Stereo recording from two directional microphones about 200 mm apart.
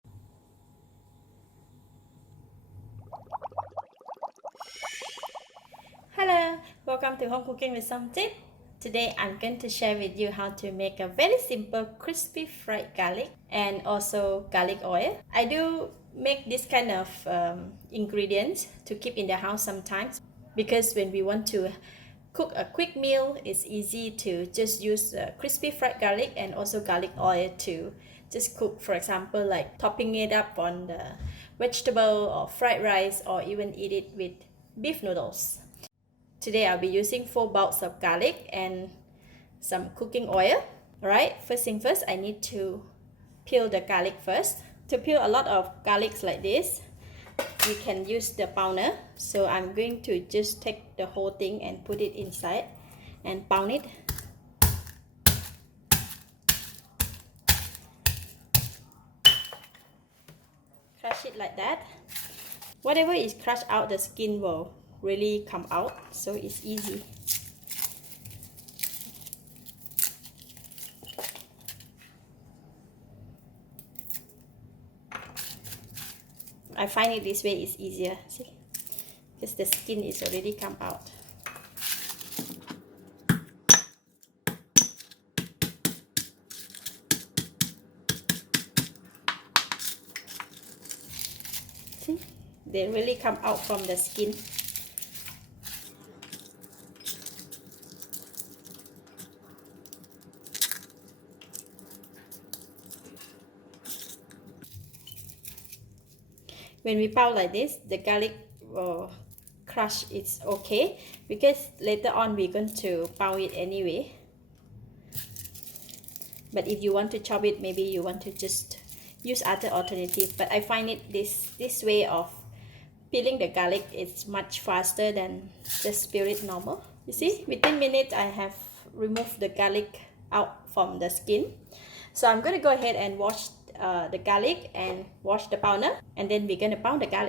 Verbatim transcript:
Hello, welcome to Home Cooking with Some Tip. Today I'm going to share with you how to make a very simple crispy fried garlic and also garlic oil. I do make this kind of um, ingredients to keep in the house sometimes because when we want to cook a quick meal, it's easy to just use uh, crispy fried garlic and also garlic oil to just cook, for example, like topping it up on the vegetable or fried rice, or even eat it with beef noodles. Today I'll be using four bulbs of garlic and some cooking oil. Alright, first thing first, I need to peel the garlic first. To peel a lot of garlics like this, you can use the pounder. So I'm going to just take the whole thing and put it inside and pound it. Crush it like that. Whatever is crushed out, the skin will really come out, so it's easy. I find it this way is easier, see, because the skin is already come out. See, they really come out from the skin. When we pound like this, the garlic uh, crush is okay, because later on we're going to pound it anyway. But if you want to chop it, maybe you want to just use other alternative. But I find it this this way of peeling the garlic is much faster than just peel it normal. You see, within minutes I have removed the garlic out from the skin. So I'm going to go ahead and wash Uh, the garlic and wash the pounder, and then we're going to pound the garlic.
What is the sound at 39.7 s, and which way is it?
A woman's voice, 40° right (ahead or behind).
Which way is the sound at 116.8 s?
30° right (ahead or behind).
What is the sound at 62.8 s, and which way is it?
A woman's voice, 35° right (ahead or behind).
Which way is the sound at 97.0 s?
Centre (ahead or behind).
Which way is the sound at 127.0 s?
35° right (ahead or behind).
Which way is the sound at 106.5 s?
35° right (ahead or behind).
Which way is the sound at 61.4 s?
30° right (ahead or behind).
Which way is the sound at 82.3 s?
Centre (ahead or behind).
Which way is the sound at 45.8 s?
35° right (ahead or behind).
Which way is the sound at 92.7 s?
35° right (ahead or behind).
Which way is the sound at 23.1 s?
40° right (ahead or behind).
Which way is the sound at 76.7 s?
35° right (ahead or behind).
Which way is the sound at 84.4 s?
Centre (ahead or behind).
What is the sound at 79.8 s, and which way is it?
A woman's voice, 35° right (ahead or behind).